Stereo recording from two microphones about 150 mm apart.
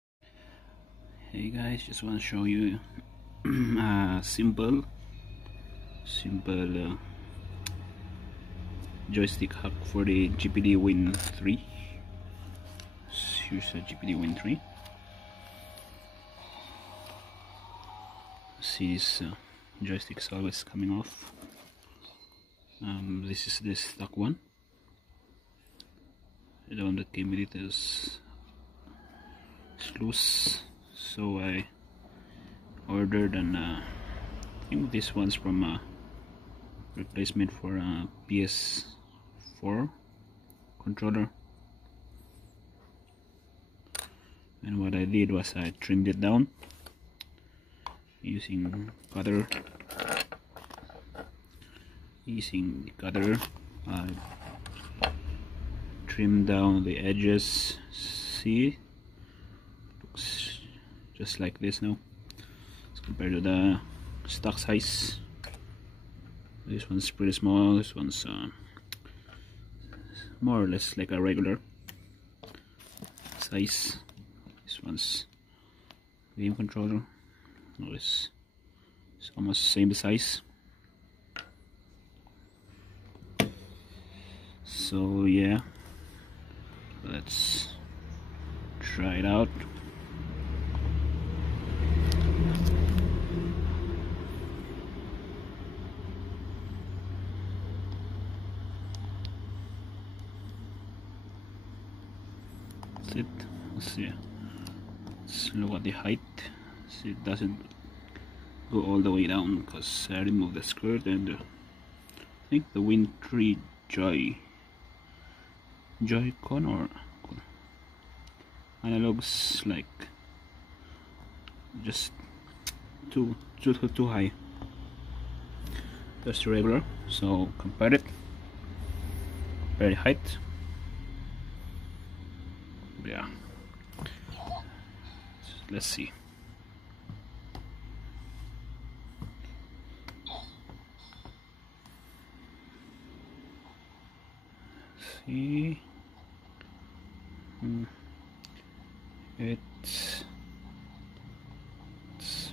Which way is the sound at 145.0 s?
Centre (ahead or behind).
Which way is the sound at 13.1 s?
15° left (ahead or behind).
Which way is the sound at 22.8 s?
10° left (ahead or behind).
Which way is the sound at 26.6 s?
Centre (ahead or behind).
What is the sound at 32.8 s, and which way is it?
Speech, 5° left (ahead or behind).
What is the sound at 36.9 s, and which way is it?
Speech, 5° left (ahead or behind).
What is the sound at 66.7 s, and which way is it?
Speech, centre (ahead or behind).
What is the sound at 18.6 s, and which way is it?
Speech, centre (ahead or behind).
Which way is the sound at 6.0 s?
10° left (ahead or behind).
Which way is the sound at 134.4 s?
20° left (ahead or behind).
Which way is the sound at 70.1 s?
10° left (ahead or behind).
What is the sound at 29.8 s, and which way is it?
Speech, 10° left (ahead or behind).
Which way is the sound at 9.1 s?
5° left (ahead or behind).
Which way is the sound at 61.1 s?
Centre (ahead or behind).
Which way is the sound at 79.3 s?
5° left (ahead or behind).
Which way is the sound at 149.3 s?
Centre (ahead or behind).